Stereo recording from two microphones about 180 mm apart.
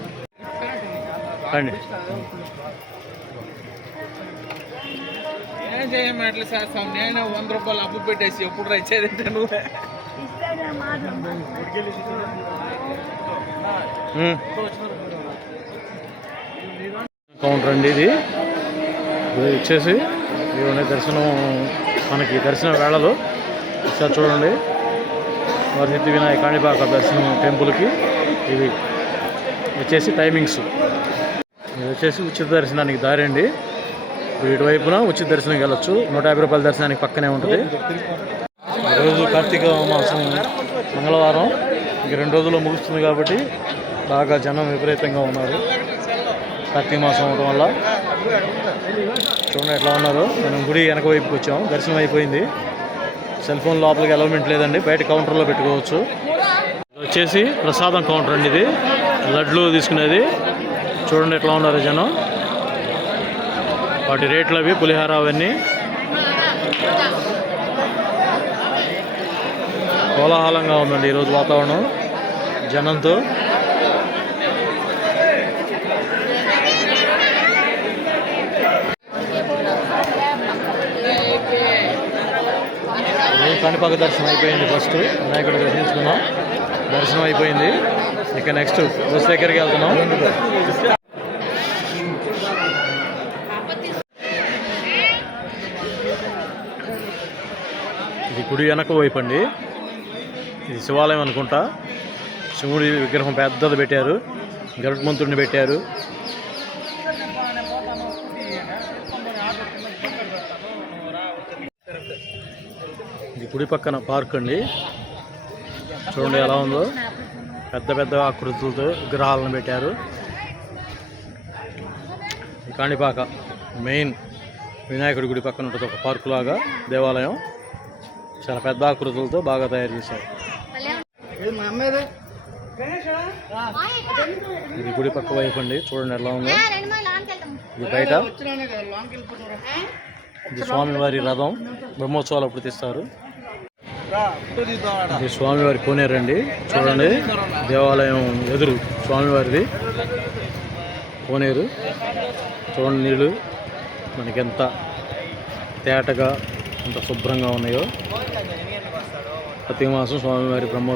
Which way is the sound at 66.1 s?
10° right (ahead or behind).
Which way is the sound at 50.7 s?
Centre (ahead or behind).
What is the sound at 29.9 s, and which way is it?
Speech, 5° right (ahead or behind).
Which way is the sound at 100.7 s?
Centre (ahead or behind).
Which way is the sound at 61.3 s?
Centre (ahead or behind).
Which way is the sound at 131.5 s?
20° right (ahead or behind).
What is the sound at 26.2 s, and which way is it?
Speech, 5° right (ahead or behind).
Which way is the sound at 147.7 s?
5° left (ahead or behind).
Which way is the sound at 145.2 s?
Centre (ahead or behind).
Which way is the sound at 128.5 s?
Centre (ahead or behind).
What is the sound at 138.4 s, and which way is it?
A man's voice, 70° right (ahead or behind).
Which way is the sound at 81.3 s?
20° left (ahead or behind).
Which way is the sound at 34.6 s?
10° right (ahead or behind).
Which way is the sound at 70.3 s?
Centre (ahead or behind).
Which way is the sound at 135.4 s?
5° left (ahead or behind).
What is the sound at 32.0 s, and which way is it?
Speech, 5° right (ahead or behind).